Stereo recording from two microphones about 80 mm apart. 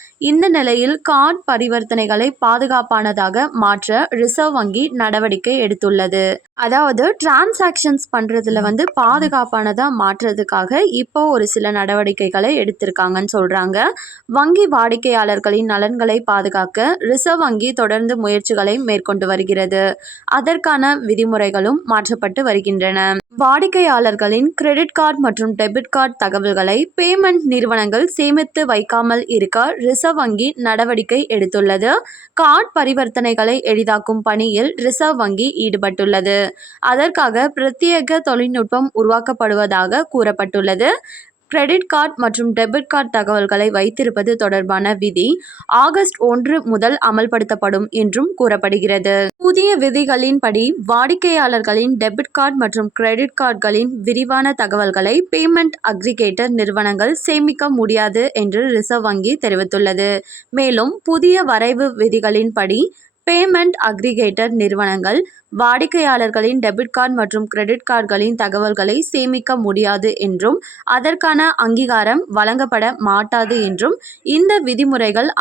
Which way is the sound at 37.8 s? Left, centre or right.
Right.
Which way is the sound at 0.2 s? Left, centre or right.
Right.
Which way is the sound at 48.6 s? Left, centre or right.
Right.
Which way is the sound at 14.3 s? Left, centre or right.
Right.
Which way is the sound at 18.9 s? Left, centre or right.
Right.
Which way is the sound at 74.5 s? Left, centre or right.
Right.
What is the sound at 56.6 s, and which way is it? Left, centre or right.
A woman's voice, right.